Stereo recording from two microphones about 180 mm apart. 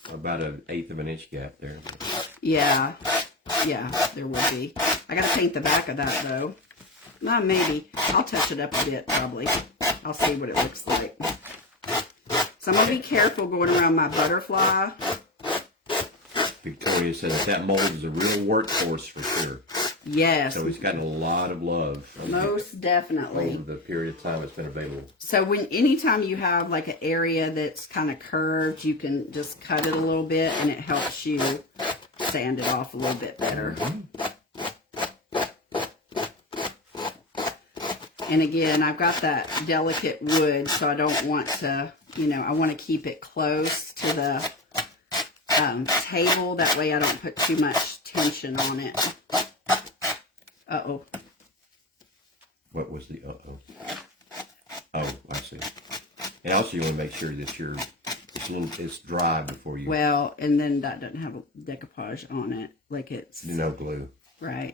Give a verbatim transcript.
about an eighth of an inch gap there. Yeah, yeah, there will be. I got to paint the back of that, though. Well, maybe. I'll touch it up a bit, probably. I'll see what it looks like. So I'm going to be careful going around my butterfly. Victoria says that mold is a real workhorse for sure. Yes. So it's gotten a lot of love. Most definitely. Over the period of time it's been available. So when anytime you have like an area that's kind of curved, you can just cut it a little bit and it helps you sand it off a little bit better. And again, I've got that delicate wood, so I don't want to, you know, I want to keep it close to the um, table. That way I don't put too much tension on it. Uh-oh. What was the uh-oh? Oh, I see. And also you want to make sure that you're, it's, a little, it's dry before you... Well, and then that doesn't have a decoupage on it. Like it's... No glue. Right.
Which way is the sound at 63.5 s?
60° right (ahead or behind).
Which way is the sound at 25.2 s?
55° left (ahead or behind).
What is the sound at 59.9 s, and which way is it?
Speech, 55° left (ahead or behind).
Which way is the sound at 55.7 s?
20° left (ahead or behind).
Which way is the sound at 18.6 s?
20° left (ahead or behind).